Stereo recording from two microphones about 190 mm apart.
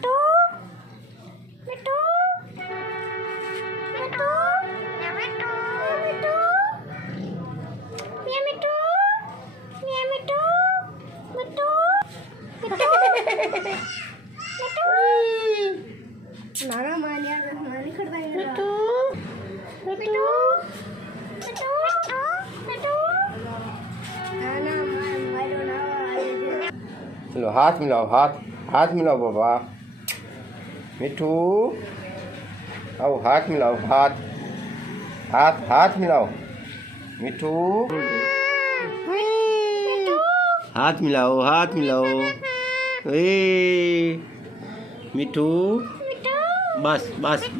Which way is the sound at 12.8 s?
5° right (ahead or behind).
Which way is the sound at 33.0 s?
10° right (ahead or behind).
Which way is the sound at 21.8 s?
Centre (ahead or behind).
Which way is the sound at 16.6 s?
30° right (ahead or behind).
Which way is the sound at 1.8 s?
35° right (ahead or behind).